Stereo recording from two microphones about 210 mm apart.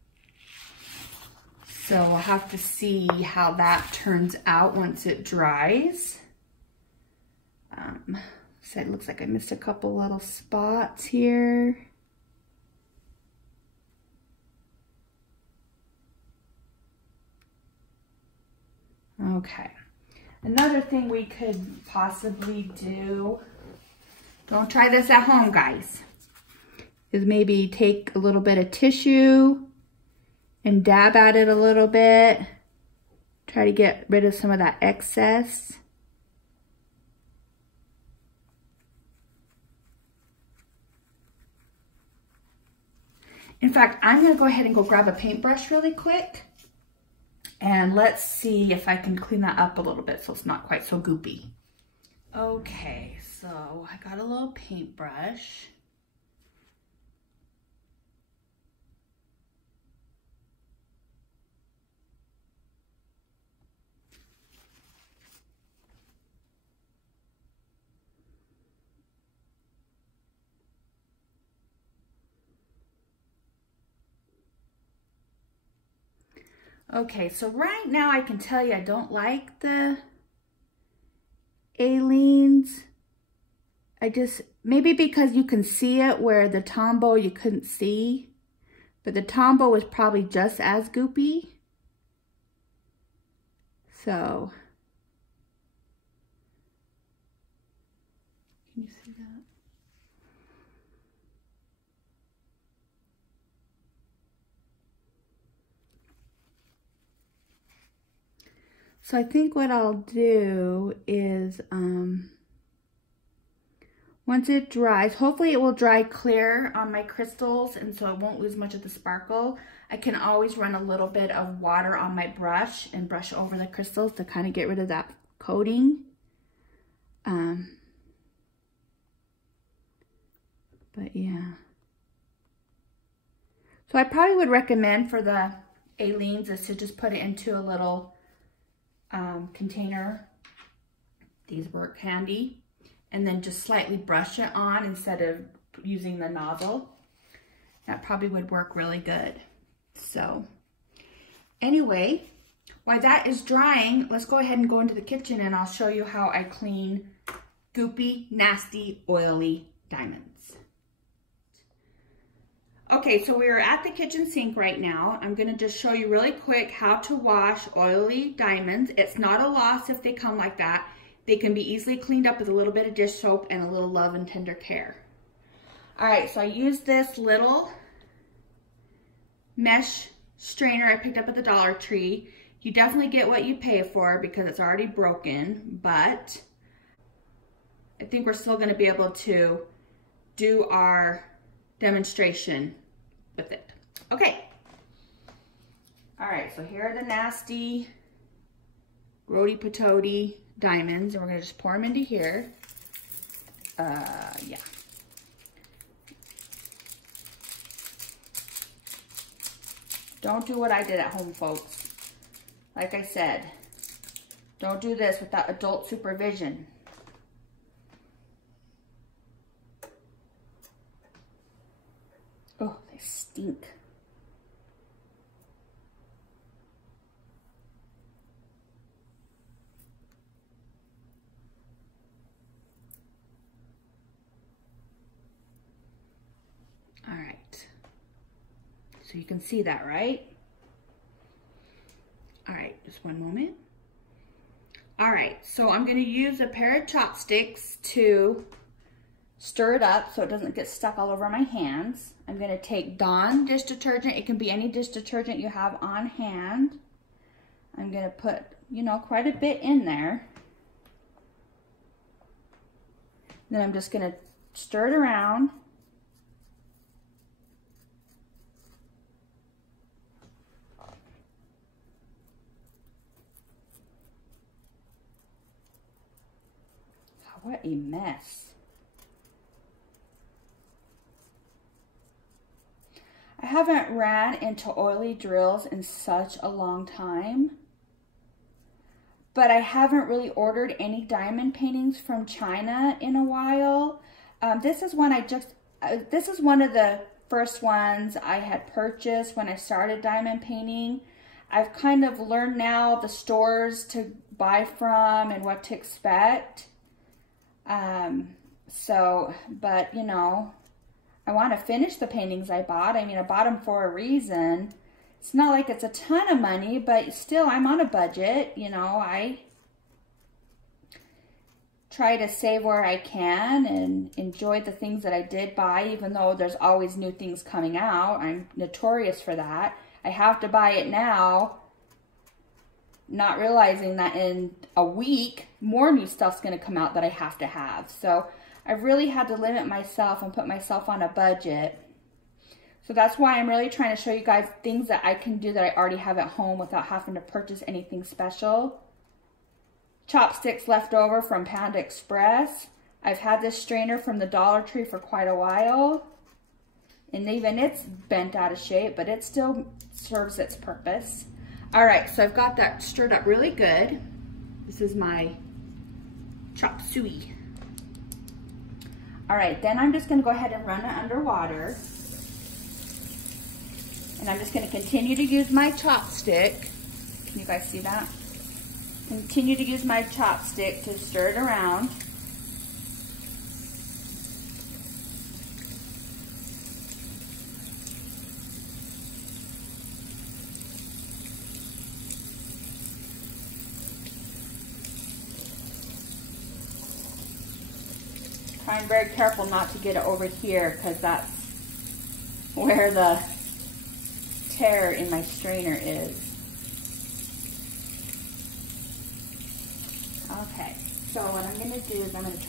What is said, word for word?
So I'll have to see how that turns out once it dries. Um, so it looks like I missed a couple little spots here. Okay. Another thing we could possibly do, don't try this at home, guys, is maybe take a little bit of tissue and dab at it a little bit. Try to get rid of some of that excess. In fact, I'm gonna go ahead and go grab a paintbrush really quick, and let's see if I can clean that up a little bit so it's not quite so goopy. Okay, so I got a little paintbrush. Okay, so right now I can tell you I don't like the Aleene's. I just, maybe because you can see it where the Tombow you couldn't see, but the Tombow was probably just as goopy. So, can you see that? So I think what I'll do is, um, once it dries, hopefully it will dry clear on my crystals and so it won't lose much of the sparkle. I can always run a little bit of water on my brush and brush over the crystals to kind of get rid of that coating. Um, but yeah. So I probably would recommend for the Aleene's is to just put it into a little Um, container. These work handy, and then just slightly brush it on instead of using the nozzle. That probably would work really good. So anyway, while that is drying, let's go ahead and go into the kitchen and I'll show you how I clean goopy, nasty, oily diamonds. Okay, so we're at the kitchen sink right now. I'm gonna just show you really quick how to wash oily diamonds. It's not a loss if they come like that. They can be easily cleaned up with a little bit of dish soap and a little love and tender care. All right, so I used this little mesh strainer I picked up at the Dollar Tree. You definitely get what you pay for because it's already broken, but I think we're still gonna be able to do our demonstration with it. Okay. All right, so here are the nasty Rhody Patoti diamonds, and we're gonna just pour them into here. Uh, yeah. Don't do what I did at home, folks. Like I said, don't do this without adult supervision. Oh, they stink. All right. So you can see that, right? All right, just one moment. All right, so I'm gonna use a pair of chopsticks to stir it up so it doesn't get stuck all over my hands. I'm gonna take Dawn dish detergent. It can be any dish detergent you have on hand. I'm gonna put, you know, quite a bit in there. Then I'm just gonna stir it around. What a mess. I haven't ran into oily drills in such a long time, but I haven't really ordered any diamond paintings from China in a while. Um, this is one I just, uh, this is one of the first ones I had purchased when I started diamond painting. I've kind of learned now the stores to buy from and what to expect. Um, so, but you know, I want to finish the paintings I bought. I mean, I bought them for a reason. It's not like it's a ton of money, but still I'm on a budget. You know, I try to save where I can and enjoy the things that I did buy, even though there's always new things coming out. I'm notorious for that. I have to buy it now, not realizing that in a week, more new stuff's going to come out that I have to have. So I've really had to limit myself and put myself on a budget. So that's why I'm really trying to show you guys things that I can do that I already have at home without having to purchase anything special. Chopsticks left over from Panda Express. I've had this strainer from the Dollar Tree for quite a while. And even it's bent out of shape, but it still serves its purpose. All right, so I've got that stirred up really good. This is my chop suey. All right, then I'm just gonna go ahead and run it under water. And I'm just gonna continue to use my chopstick. Can you guys see that? Continue to use my chopstick to stir it around. I'm very careful not to get it over here because that's where the tear in my strainer is. Okay, so what I'm going to do is I'm going to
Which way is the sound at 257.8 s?
45° left (ahead or behind).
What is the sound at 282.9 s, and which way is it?
A woman's voice, 45° left (ahead or behind).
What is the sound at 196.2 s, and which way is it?
A woman's voice, 45° left (ahead or behind).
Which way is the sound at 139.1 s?
50° left (ahead or behind).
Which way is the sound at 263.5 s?
45° left (ahead or behind).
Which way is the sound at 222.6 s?
45° left (ahead or behind).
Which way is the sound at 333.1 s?
45° left (ahead or behind).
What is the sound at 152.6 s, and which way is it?
A woman's voice, 40° left (ahead or behind).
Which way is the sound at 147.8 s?
50° left (ahead or behind).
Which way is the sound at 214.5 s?
45° left (ahead or behind).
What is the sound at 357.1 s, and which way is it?
A woman's voice, 45° left (ahead or behind).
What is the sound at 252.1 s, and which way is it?
A woman's voice, 40° left (ahead or behind).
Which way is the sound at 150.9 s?
40° left (ahead or behind).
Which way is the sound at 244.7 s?
45° left (ahead or behind).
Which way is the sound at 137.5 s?
50° left (ahead or behind).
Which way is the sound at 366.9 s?
45° left (ahead or behind).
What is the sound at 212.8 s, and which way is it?
Speech, 45° left (ahead or behind).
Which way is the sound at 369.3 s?
40° left (ahead or behind).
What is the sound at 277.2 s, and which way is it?
Speech, 45° left (ahead or behind).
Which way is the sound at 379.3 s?
40° left (ahead or behind).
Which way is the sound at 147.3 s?
50° left (ahead or behind).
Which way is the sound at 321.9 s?
45° left (ahead or behind).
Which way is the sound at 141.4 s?
45° left (ahead or behind).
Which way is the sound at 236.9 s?
50° left (ahead or behind).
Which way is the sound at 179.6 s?
45° left (ahead or behind).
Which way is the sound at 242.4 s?
50° left (ahead or behind).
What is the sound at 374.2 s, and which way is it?
Frying, 35° left (ahead or behind).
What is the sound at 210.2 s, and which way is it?
Speech, 45° left (ahead or behind).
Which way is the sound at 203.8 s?
50° left (ahead or behind).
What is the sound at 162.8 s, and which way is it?
A woman's voice, 45° left (ahead or behind).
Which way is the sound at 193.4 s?
45° left (ahead or behind).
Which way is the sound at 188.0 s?
45° left (ahead or behind).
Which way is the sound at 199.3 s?
45° left (ahead or behind).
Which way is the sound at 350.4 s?
45° left (ahead or behind).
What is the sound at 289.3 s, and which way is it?
A woman's voice, 45° left (ahead or behind).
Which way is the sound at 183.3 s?
45° left (ahead or behind).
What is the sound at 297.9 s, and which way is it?
Speech, 45° left (ahead or behind).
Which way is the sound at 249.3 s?
50° left (ahead or behind).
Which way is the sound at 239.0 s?
50° left (ahead or behind).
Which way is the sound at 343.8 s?
45° left (ahead or behind).